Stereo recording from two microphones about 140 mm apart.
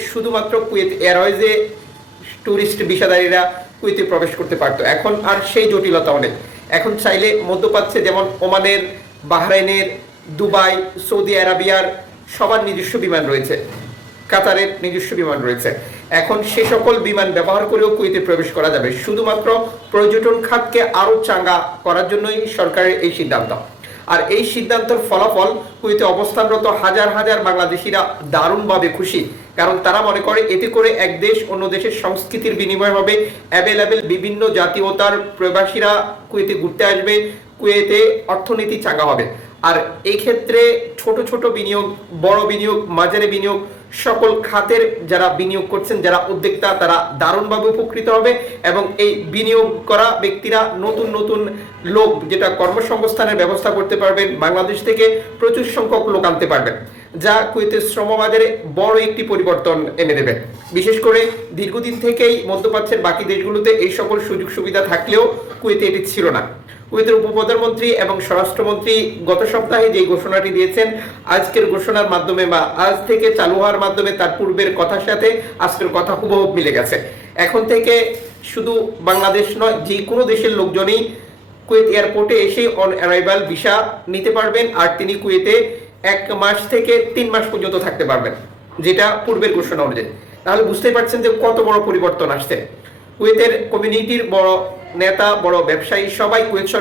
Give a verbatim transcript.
শুধুমাত্র Kuwait এয়ারওয়েজে tourist ভিসাধারীরা কুয়েতে প্রবেশ করতে পারতো। এখন আর সেই জটিলতাও নেই। এখন চাইলে মধ্যপ্রাচ্যে যেমন ওমানের, বাহরাইনের, দুবাই, সৌদি আরবিয়ার সবার নিজস্ব বিমান রয়েছে, কাতারের নিজস্ব বিমান রয়েছে। এখন সে সকল বিমান ব্যবহার করেও কুয়েতে প্রবেশ করা যাবে। শুধুমাত্র পর্যটন খাতকে আরও চাঙ্গা করার জন্যই সরকারের এই সিদ্ধান্ত। আর এই সিদ্ধান্তের ফলাফল কুয়েতে অবস্থানরত হাজার হাজার বাংলাদেশিরা দারুণভাবে খুশি। কারণ তারা মনে করে এতে করে এক দেশ অন্য দেশের সংস্কৃতির বিনিময় হবে, অ্যাভেলেবেল বিভিন্ন জাতীয়তার প্রবাসীরা কুয়েতে ঘুরতে আসবে, কুয়েতে অর্থনীতি চাঙ্গা হবে। আর এই ক্ষেত্রে ছোট ছোট বিনিয়োগ, বড় বিনিয়োগ, মাঝারি বিনিয়োগ, সকল খাতের যারা বিনিয়োগ করছেন, যারা উদ্যোক্তা, তারা দারুণভাবে উপকৃত হবে। এবং এই বিনিয়োগ করা ব্যক্তিরা নতুন নতুন লোক, যেটা কর্মসংস্থানের ব্যবস্থা করতে পারবেন, বাংলাদেশ থেকে প্রচুর সংখ্যক লোক আনতে পারবেন, যা কুয়েতের শ্রমবাজারে বড় একটি পরিবর্তন এনে দেবে। বিশেষ করে দীর্ঘদিন থেকেই মধ্যপ্রাচ্যের বাকি দেশগুলোতে এই সকল সুযোগ সুবিধা থাকলেও কুয়েতে এটি ছিল না। কুয়েতের উপপ্রধানমন্ত্রী এবং স্বরাষ্ট্রমন্ত্রী গত সপ্তাহে যে ঘোষণাটি দিয়েছেন, আজকের ঘোষণার মাধ্যমে বা আজ থেকে চালু হওয়ার মাধ্যমে তার পূর্বের কথার সাথে আজকের কথা হুবহু মিলে গেছে। এখন থেকে শুধু বাংলাদেশ নয়, যে কোনো দেশের লোকজনই কুয়েত এয়ারপোর্টে এসে অন অ্যারাইভাল ভিসা নিতে পারবেন। আর তিনি কুয়েতে এক মাস থেকে তিন মাস পর্যন্ত থাকতে পারবেন, যেটা পূর্বের ঘোষণা অনুযায়ী। তাহলে বুঝতে পারছেন যে কত বড় পরিবর্তন আসছে। কুয়েতের কমিউনিটির বড় নেতা, বড় ব্যবসায়ী সবাই কুয়েত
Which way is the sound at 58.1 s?
15° left (ahead or behind).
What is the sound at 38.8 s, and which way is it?
Speech, 15° left (ahead or behind).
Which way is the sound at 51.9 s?
15° left (ahead or behind).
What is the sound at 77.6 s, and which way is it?
A man's voice, 20° left (ahead or behind).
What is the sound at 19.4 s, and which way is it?
Speech, 15° left (ahead or behind).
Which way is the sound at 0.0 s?
15° left (ahead or behind).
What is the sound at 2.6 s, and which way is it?
Speech, 20° left (ahead or behind).